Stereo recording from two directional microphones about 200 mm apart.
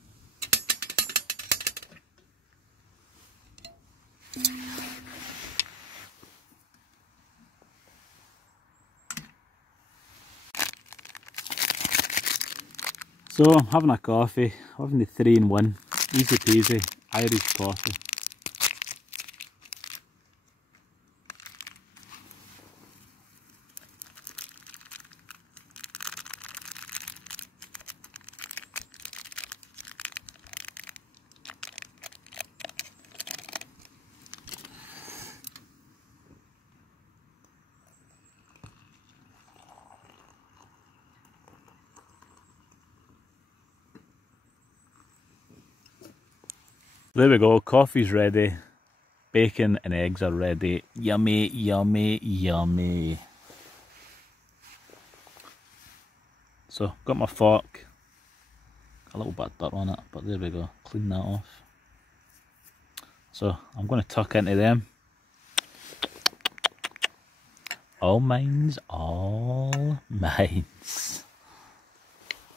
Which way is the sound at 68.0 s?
Centre (ahead or behind).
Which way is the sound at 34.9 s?
10° right (ahead or behind).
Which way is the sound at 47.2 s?
5° left (ahead or behind).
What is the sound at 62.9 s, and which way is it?
Speech, centre (ahead or behind).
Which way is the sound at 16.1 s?
35° left (ahead or behind).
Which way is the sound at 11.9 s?
50° left (ahead or behind).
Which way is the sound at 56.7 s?
Centre (ahead or behind).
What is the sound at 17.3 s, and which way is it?
Speech, 20° left (ahead or behind).